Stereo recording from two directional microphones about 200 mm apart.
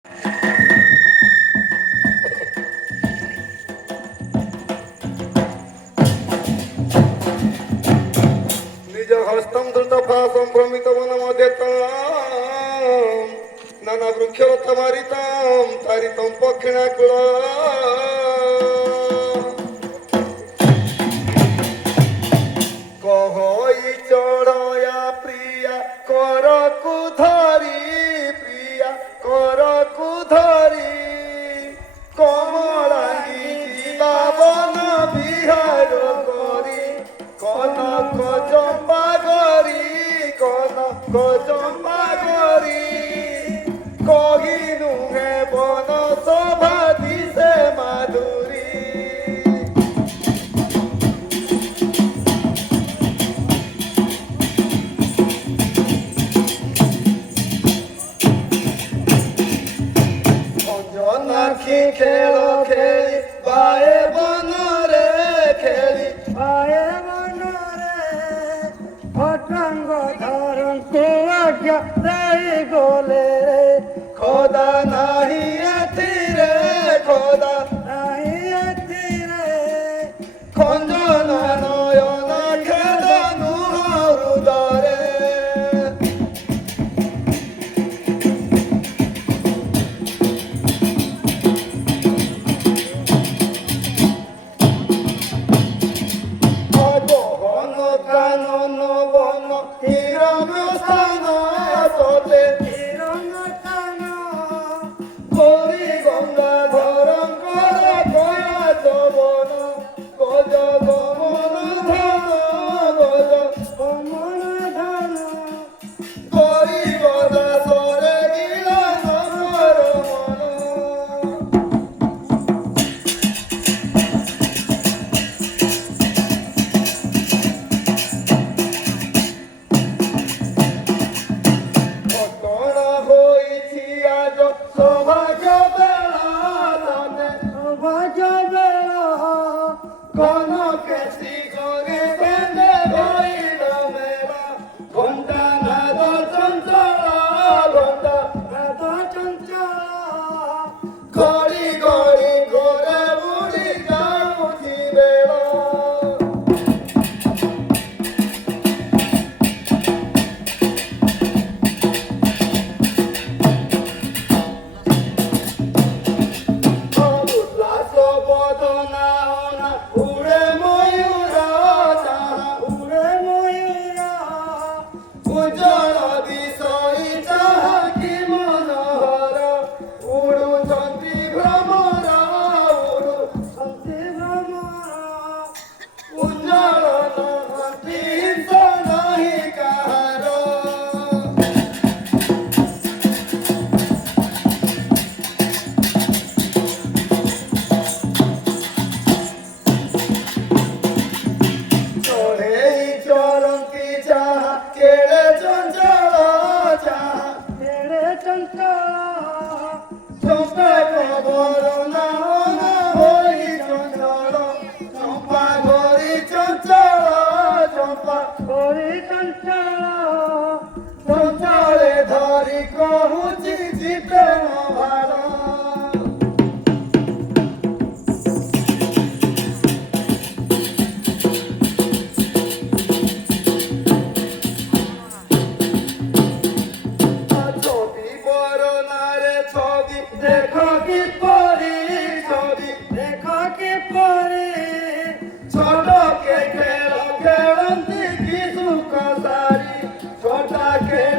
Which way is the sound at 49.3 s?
20° left (ahead or behind).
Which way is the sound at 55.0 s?
30° left (ahead or behind).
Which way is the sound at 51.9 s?
25° left (ahead or behind).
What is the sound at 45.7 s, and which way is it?
Music, 20° left (ahead or behind).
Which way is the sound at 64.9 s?
5° left (ahead or behind).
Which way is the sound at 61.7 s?
5° left (ahead or behind).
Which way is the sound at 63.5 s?
5° left (ahead or behind).